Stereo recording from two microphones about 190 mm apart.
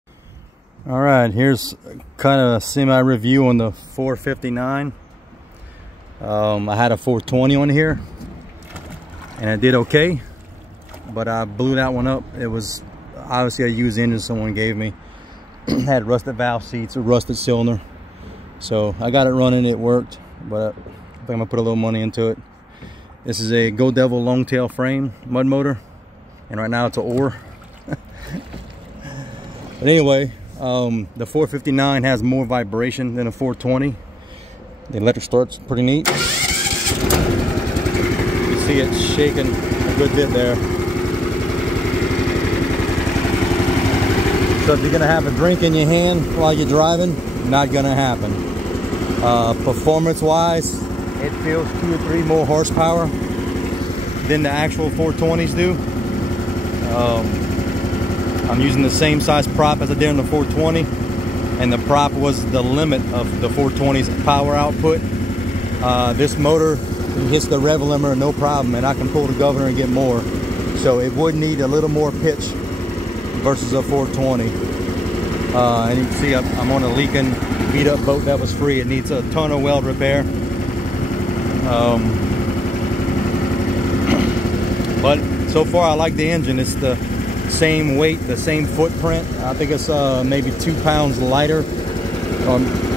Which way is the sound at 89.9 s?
15° right (ahead or behind).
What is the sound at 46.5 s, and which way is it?
Speech, 30° right (ahead or behind).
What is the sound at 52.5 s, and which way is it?
Speech, 30° right (ahead or behind).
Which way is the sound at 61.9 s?
5° right (ahead or behind).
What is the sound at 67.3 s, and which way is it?
Speech, 30° right (ahead or behind).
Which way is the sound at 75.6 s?
25° right (ahead or behind).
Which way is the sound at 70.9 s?
20° right (ahead or behind).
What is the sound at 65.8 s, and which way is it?
Speech, 10° right (ahead or behind).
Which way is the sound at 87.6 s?
10° right (ahead or behind).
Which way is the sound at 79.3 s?
5° right (ahead or behind).